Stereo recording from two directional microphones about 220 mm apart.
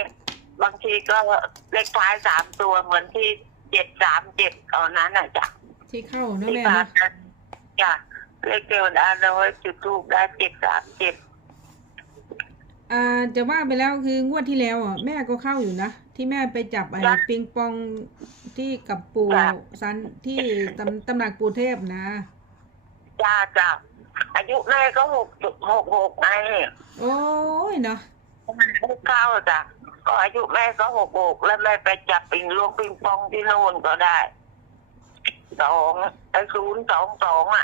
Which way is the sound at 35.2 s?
55° right (ahead or behind).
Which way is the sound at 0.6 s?
55° right (ahead or behind).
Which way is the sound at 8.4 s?
55° right (ahead or behind).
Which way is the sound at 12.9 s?
45° right (ahead or behind).